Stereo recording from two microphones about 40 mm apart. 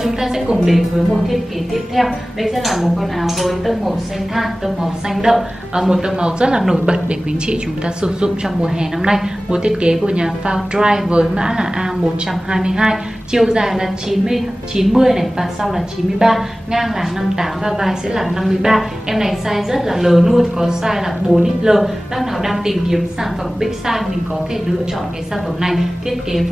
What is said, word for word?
Chúng ta sẽ cùng đến với một thiết kế tiếp theo. Đây sẽ là một con áo với tông màu xanh than, tông màu xanh đậm, một tông màu rất là nổi bật để quý anh chị chúng ta sử dụng trong mùa hè năm nay. Một thiết kế của nhà Found Dry với mã là A một trăm hai mươi hai, chiều dài là chín mươi này và sau là chín mươi ba, ngang là năm mươi tám và vai sẽ là năm mươi ba. Em này size rất là lớn luôn, có size là bốn ích lờ. Bác nào đang tìm kiếm sản phẩm big size mình có thể lựa chọn cái sản phẩm này. Thiết kế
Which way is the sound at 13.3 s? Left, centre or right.
Centre.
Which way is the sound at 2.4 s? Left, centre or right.
Centre.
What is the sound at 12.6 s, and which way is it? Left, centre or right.
A woman's voice, centre.